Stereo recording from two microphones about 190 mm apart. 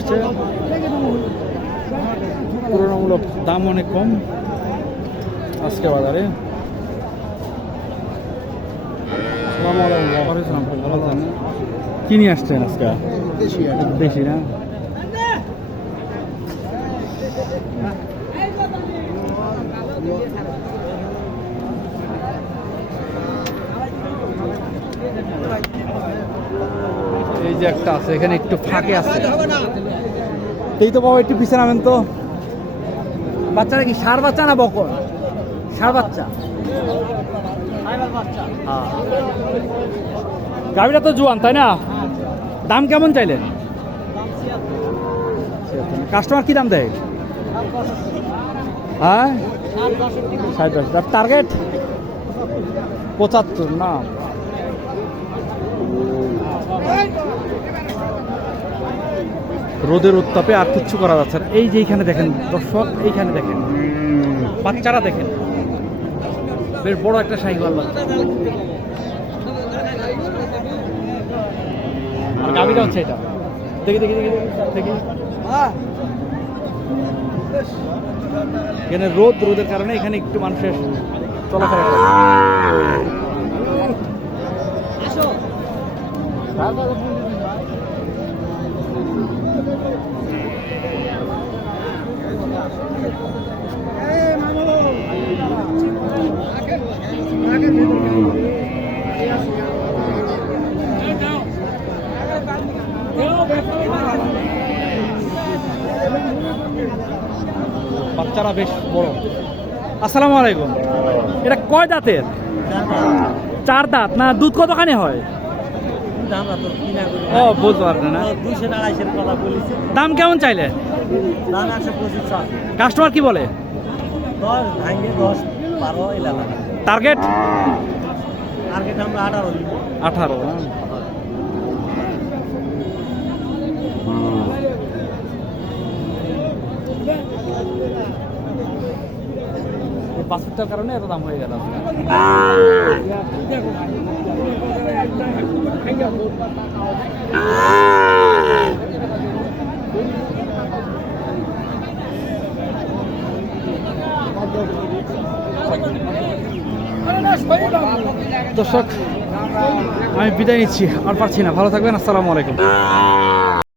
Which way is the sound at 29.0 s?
55° right (ahead or behind).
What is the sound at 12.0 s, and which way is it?
A man's voice, 10° left (ahead or behind).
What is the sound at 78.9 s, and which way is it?
Speech, 5° right (ahead or behind).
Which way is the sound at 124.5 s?
15° left (ahead or behind).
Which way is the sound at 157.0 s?
20° right (ahead or behind).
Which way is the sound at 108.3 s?
5° left (ahead or behind).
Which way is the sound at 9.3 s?
45° left (ahead or behind).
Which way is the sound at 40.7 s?
10° left (ahead or behind).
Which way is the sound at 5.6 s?
25° left (ahead or behind).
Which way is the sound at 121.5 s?
15° left (ahead or behind).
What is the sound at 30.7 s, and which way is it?
Speech, 20° left (ahead or behind).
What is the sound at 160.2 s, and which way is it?
Speech, centre (ahead or behind).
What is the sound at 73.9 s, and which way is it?
A man's voice, 10° left (ahead or behind).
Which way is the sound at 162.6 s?
30° left (ahead or behind).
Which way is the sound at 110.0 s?
5° left (ahead or behind).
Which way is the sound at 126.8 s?
Centre (ahead or behind).